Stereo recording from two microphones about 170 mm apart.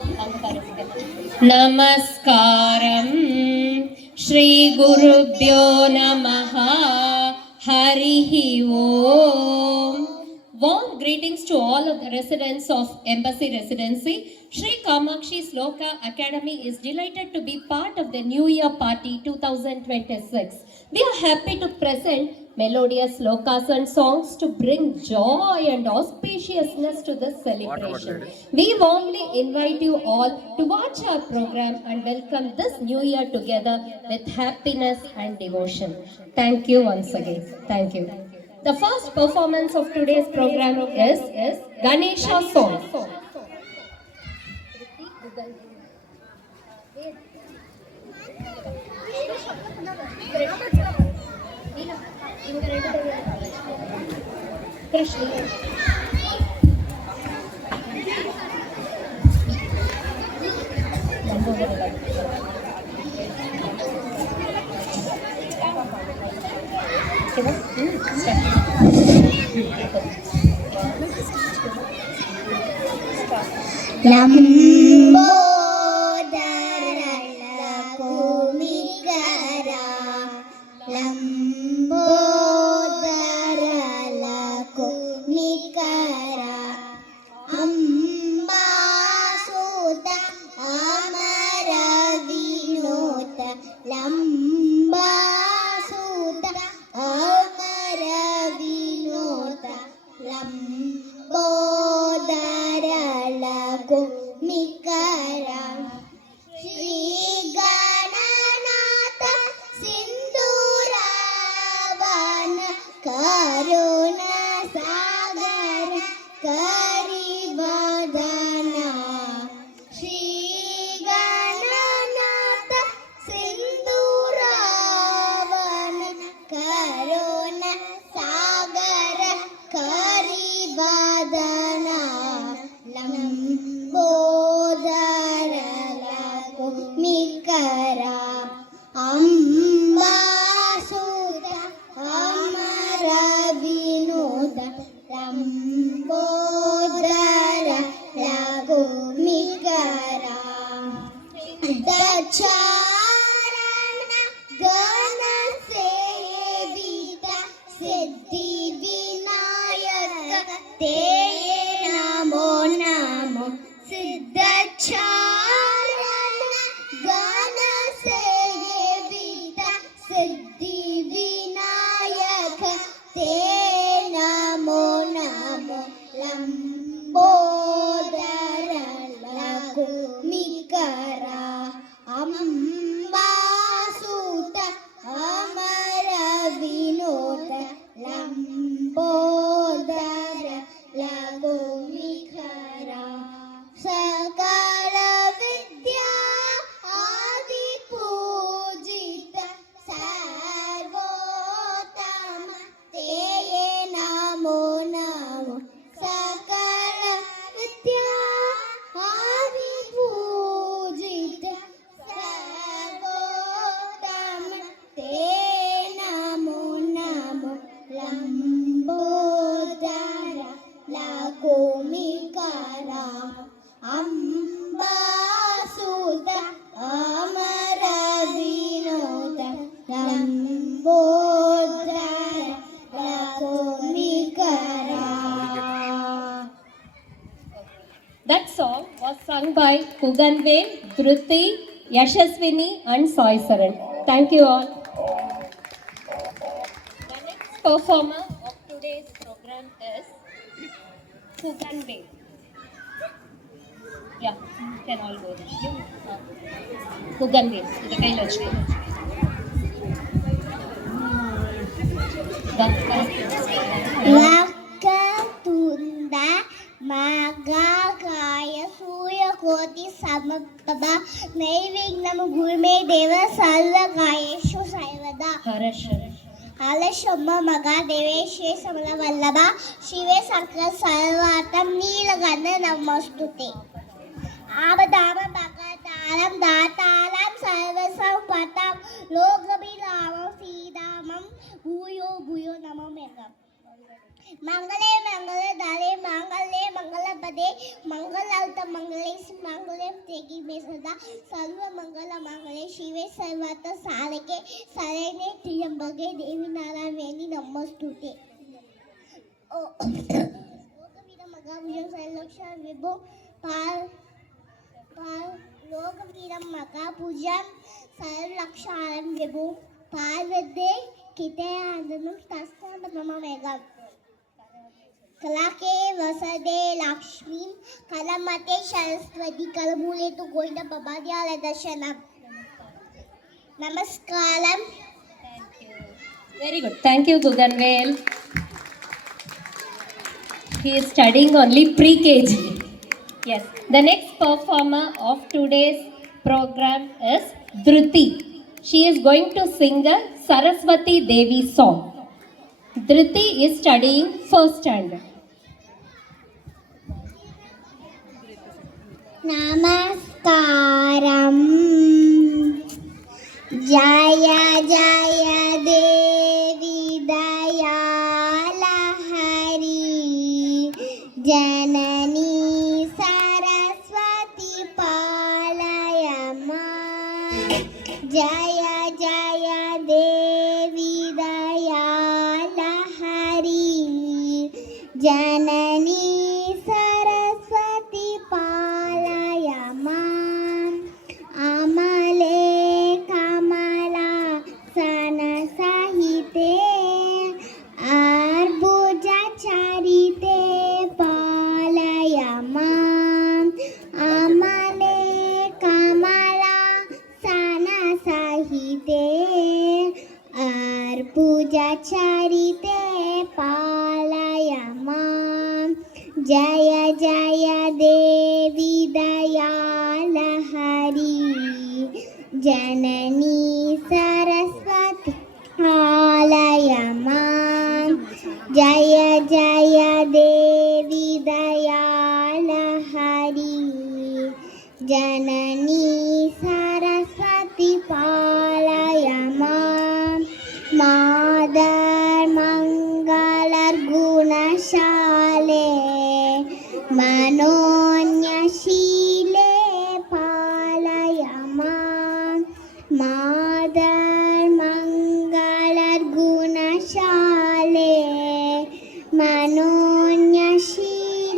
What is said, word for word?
నమస్కారం. శ్రీ గురుభ్యో నమః. హరి ఓం. Warm greetings to all of the residents of Embassy Residency. Shri Kamakshi Sloka Academy is delighted to be part of the New Year Party twenty twenty-six. We are happy to present melodious slokas and songs to bring joy and auspiciousness to this celebration. We warmly invite you all to watch our program and welcome this new year together with happiness and devotion. Thank you once again. Thank you. The first performance of today's program is, is Ganesha song. That song was sung by Kuganve, Dhruti, Yashaswini and Sai Saran. Thank you all. The next performer of today's program is Kuganve. Yeah, you can all go there. Kuganve, the kind of show. Vakatunda Magagaya Surya Koti Samapaba Naivignam Gurme Deva Salva Gayeshu Saivada Alashama Maga Deveshe Samala Vallabha Shive Sakra Salvatam Neelagana Namastute Abadama Bhagatalam Datalam Salvasam Patam Lokabilamam Sidamam Bhuyo Bhuyo Namamekam Mangale Mangale Dale Mangale Mangala Bade Mangalalta Mangales Mangalem Tegi Mesada Salva Mangala Mangale Shive Sarvata Saleke Salene Triyambage Devi Naraveni Namastute Oh Lokavida Magavujan Sailaksha Vibhu Par Par Lokavida Magapujan Sailaksharam Vibhu Parvade Kitaya Andanam Tasna Nama Megam Kalake Vasade Lakshmi Kalamate Saraswati Kalamule to Goinda Babadya Ladashanam Namaskaram. Thank you. Very good. Thank you, Kuganvel. He is studying only pre-K G. Yes. The next performer of today's program is Dhruti. She is going to sing a Saraswati Devi song. Dhruti is studying first standard. Namaskaram Jaya Jaya Devi Dayala Hari Janani Saraswati Palayama Jaya Jaya Devi Dayala Hari Janani Saraswati Palayama Amale Kamala Sana Sahite Arbuja Charite Palayama Amale Kamala Sana Sahite Arbuja Charite Palayama Jaya Jaya Devi Dayala Hari Janani Saraswati Palayama Jaya Jaya Devi Dayala Hari Janani Saraswati Palayama Madar Mangalar Gunashale Manonya Shile Palayama Madar Mangalar Gunashale Manonya Shile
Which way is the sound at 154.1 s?
40° right (ahead or behind).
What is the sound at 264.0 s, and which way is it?
Child singing, 40° right (ahead or behind).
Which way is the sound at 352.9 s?
35° right (ahead or behind).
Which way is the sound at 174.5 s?
40° right (ahead or behind).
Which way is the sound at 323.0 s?
40° right (ahead or behind).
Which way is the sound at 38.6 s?
35° right (ahead or behind).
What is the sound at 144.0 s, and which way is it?
Child singing, 40° right (ahead or behind).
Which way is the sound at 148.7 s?
40° right (ahead or behind).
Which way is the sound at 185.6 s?
40° right (ahead or behind).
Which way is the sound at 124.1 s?
15° right (ahead or behind).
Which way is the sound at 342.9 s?
60° left (ahead or behind).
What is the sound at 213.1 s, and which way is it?
Child singing, 40° right (ahead or behind).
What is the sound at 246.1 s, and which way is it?
Tap, 45° right (ahead or behind).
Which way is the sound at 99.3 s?
40° right (ahead or behind).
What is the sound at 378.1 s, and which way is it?
Child singing, 45° right (ahead or behind).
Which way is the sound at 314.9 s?
40° right (ahead or behind).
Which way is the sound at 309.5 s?
40° right (ahead or behind).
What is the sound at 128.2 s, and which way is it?
Child singing, 35° right (ahead or behind).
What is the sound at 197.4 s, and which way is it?
Child singing, 20° right (ahead or behind).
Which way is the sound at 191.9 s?
15° right (ahead or behind).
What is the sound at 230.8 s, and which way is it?
Child singing, 15° right (ahead or behind).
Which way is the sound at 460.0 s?
45° right (ahead or behind).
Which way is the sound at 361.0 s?
10° right (ahead or behind).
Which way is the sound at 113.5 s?
20° right (ahead or behind).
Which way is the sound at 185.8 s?
15° right (ahead or behind).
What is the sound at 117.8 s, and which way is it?
Child singing, 40° right (ahead or behind).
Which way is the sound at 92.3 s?
15° right (ahead or behind).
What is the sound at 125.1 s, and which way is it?
Child singing, 40° right (ahead or behind).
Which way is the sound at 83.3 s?
20° right (ahead or behind).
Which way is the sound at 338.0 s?
65° left (ahead or behind).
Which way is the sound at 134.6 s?
20° right (ahead or behind).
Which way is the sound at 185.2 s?
20° right (ahead or behind).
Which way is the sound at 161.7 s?
30° right (ahead or behind).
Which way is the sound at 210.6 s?
15° right (ahead or behind).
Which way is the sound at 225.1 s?
15° right (ahead or behind).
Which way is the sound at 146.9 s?
15° right (ahead or behind).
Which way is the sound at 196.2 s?
40° right (ahead or behind).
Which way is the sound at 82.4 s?
20° right (ahead or behind).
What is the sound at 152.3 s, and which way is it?
Child singing, 35° right (ahead or behind).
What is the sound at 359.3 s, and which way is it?
A woman's voice, 30° right (ahead or behind).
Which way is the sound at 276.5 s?
40° right (ahead or behind).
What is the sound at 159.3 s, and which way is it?
Child singing, 40° right (ahead or behind).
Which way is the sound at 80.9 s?
40° right (ahead or behind).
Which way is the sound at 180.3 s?
15° right (ahead or behind).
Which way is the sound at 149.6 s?
15° right (ahead or behind).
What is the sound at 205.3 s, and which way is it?
Child singing, 35° right (ahead or behind).